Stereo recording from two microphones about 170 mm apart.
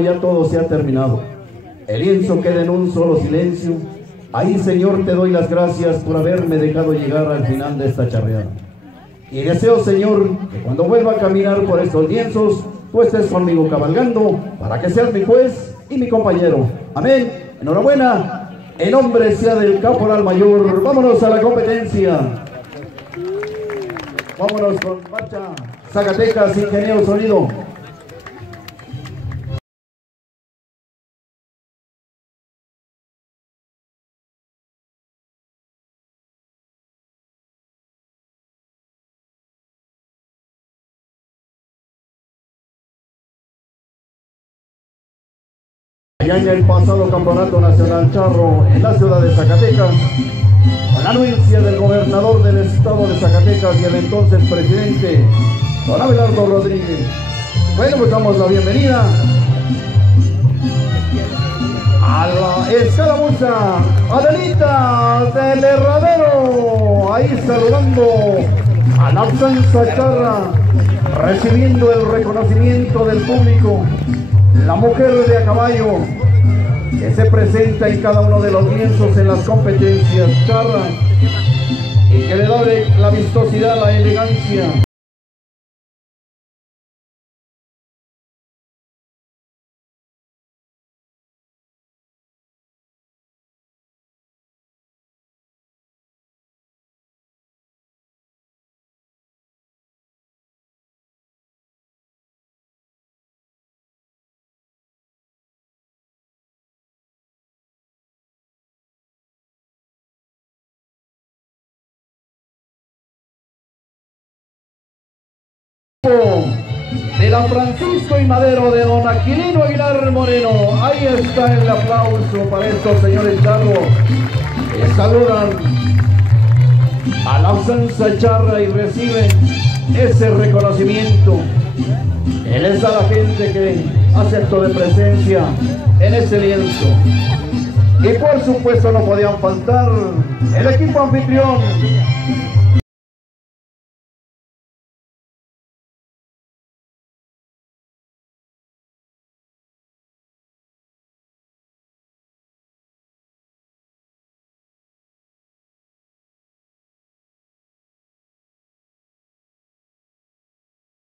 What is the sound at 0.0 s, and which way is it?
A man's voice, 15° left (ahead or behind).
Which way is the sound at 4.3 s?
15° left (ahead or behind).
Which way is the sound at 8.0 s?
20° left (ahead or behind).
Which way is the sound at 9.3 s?
15° left (ahead or behind).